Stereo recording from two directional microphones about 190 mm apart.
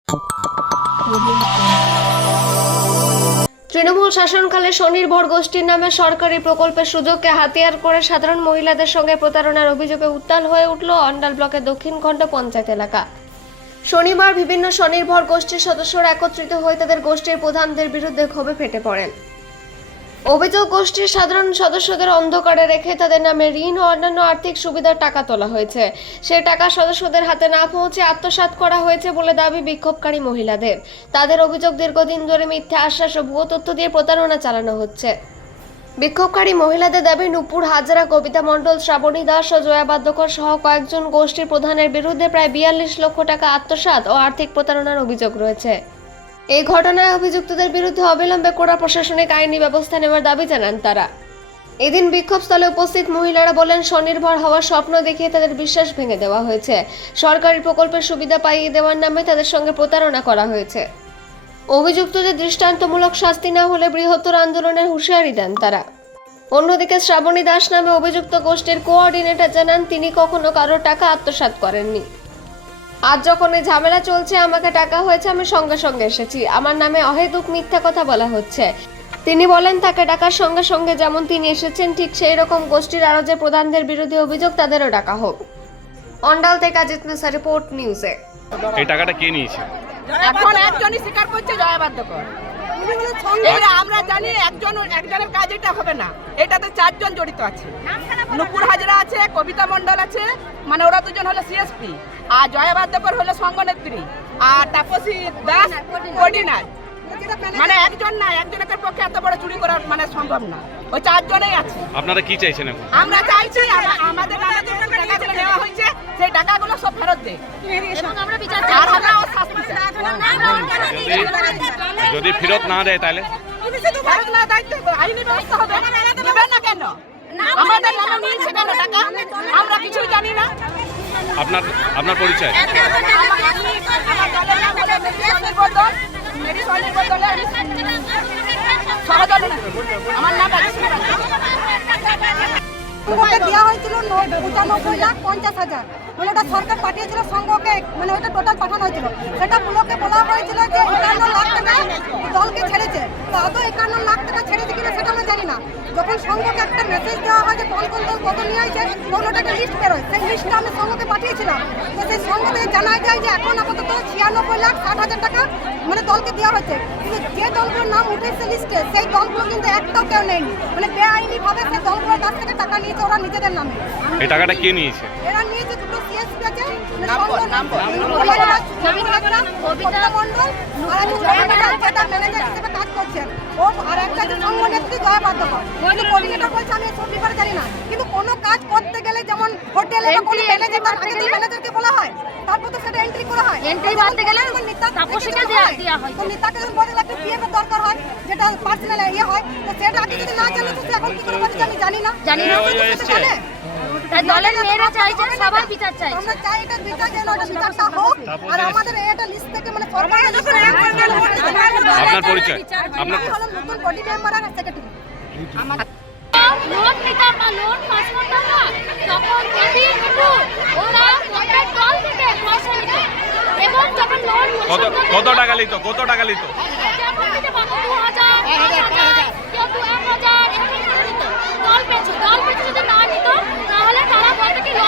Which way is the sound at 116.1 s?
30° right (ahead or behind).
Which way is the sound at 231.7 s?
30° right (ahead or behind).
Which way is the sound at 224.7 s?
10° right (ahead or behind).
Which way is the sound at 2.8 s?
Centre (ahead or behind).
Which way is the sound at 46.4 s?
20° left (ahead or behind).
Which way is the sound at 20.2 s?
15° left (ahead or behind).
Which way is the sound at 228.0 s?
35° right (ahead or behind).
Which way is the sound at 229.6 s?
25° right (ahead or behind).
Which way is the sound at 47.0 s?
20° left (ahead or behind).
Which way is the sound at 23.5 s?
20° left (ahead or behind).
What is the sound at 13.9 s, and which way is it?
A woman's voice, 15° left (ahead or behind).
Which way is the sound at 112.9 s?
30° right (ahead or behind).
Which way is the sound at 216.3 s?
35° right (ahead or behind).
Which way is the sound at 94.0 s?
30° right (ahead or behind).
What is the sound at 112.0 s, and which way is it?
A man's voice, 5° right (ahead or behind).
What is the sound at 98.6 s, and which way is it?
Speech, 30° right (ahead or behind).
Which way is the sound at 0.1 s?
Centre (ahead or behind).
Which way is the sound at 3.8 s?
25° left (ahead or behind).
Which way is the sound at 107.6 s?
35° right (ahead or behind).